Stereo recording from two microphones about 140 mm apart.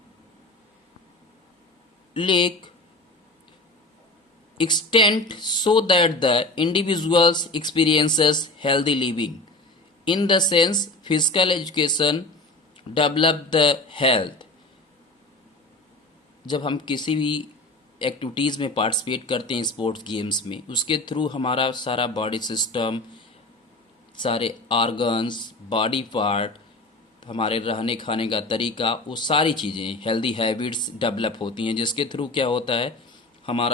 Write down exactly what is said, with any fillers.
lake extent so that the individuals experiences healthy living. In the sense, physical education develop the health. जब हम किसी भी activities में participate करते हैं स्पोर्ट्स गेम्स में, उसके थ्रू हमारा सारा बॉडी सिस्टम, सारे ऑर्गन्स, बॉडी पार्ट, हमारे रहने खाने का तरीका, वो सारी चीज़ें हेल्दी हैबिट्स डेवलप होती हैं, जिसके थ्रू क्या होता है हमारा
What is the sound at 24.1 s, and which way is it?
Speech, 40° left (ahead or behind).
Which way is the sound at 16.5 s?
35° left (ahead or behind).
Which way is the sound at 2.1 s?
35° left (ahead or behind).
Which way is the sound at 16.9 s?
35° left (ahead or behind).